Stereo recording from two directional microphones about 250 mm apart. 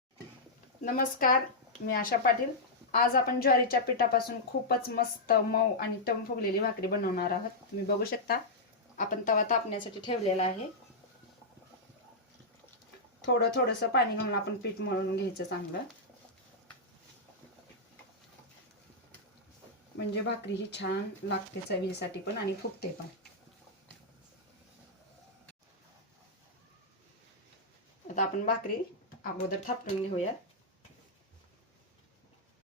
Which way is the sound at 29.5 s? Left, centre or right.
Left.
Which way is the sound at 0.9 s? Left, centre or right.
Left.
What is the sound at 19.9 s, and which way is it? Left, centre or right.
Speech, left.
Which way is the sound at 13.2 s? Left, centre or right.
Left.